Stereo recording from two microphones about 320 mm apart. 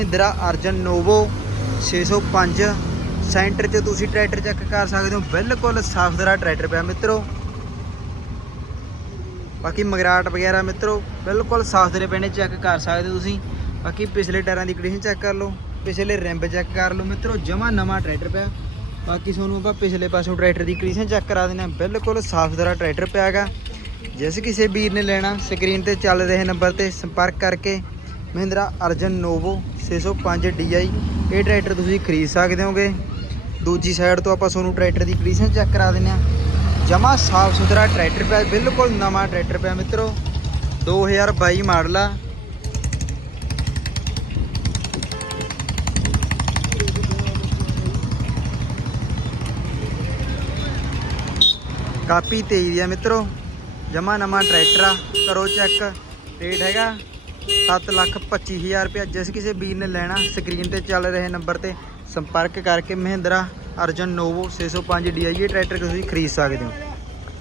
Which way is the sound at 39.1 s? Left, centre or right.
Centre.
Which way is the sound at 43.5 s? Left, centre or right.
Left.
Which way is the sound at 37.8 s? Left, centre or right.
Left.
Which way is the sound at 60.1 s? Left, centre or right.
Centre.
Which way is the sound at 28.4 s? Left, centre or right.
Centre.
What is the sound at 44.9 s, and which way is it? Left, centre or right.
Jackhammer, left.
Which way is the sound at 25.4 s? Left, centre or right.
Left.